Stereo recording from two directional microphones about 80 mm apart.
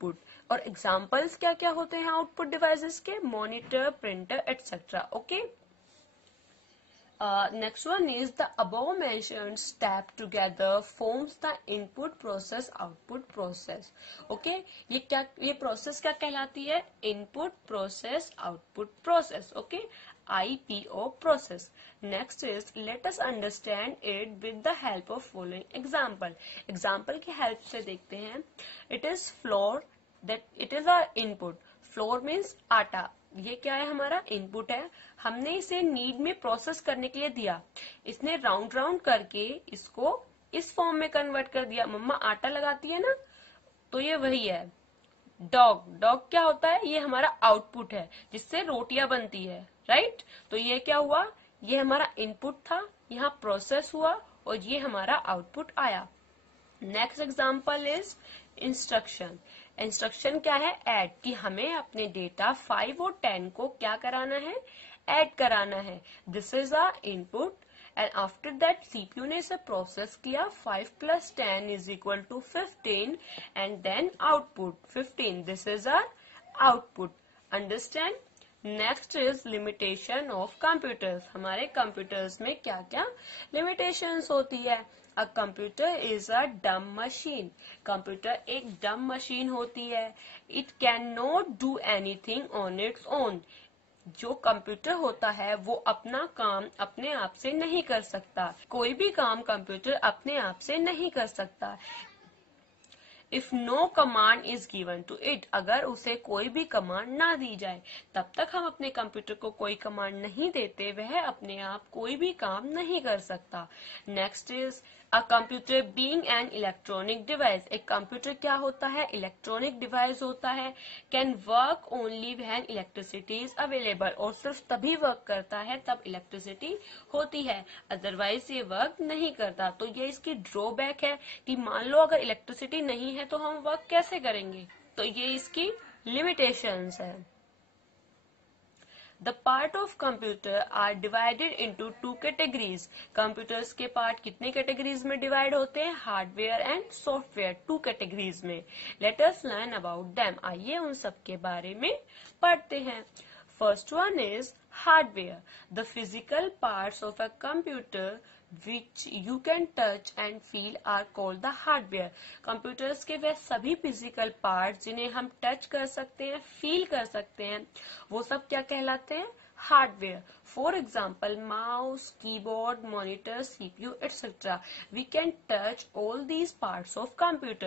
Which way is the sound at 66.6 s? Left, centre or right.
Left.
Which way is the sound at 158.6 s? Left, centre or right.
Left.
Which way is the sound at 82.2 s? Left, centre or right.
Left.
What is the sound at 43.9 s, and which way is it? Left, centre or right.
A woman's voice, centre.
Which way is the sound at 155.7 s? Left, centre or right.
Left.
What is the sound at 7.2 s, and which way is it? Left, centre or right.
Speech, left.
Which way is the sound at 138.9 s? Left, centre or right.
Left.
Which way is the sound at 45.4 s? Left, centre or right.
Centre.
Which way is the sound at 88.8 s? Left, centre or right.
Left.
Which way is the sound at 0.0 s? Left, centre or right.
Left.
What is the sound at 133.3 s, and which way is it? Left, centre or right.
A woman's voice, centre.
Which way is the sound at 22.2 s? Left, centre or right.
Left.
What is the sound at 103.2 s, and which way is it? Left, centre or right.
A woman's voice, left.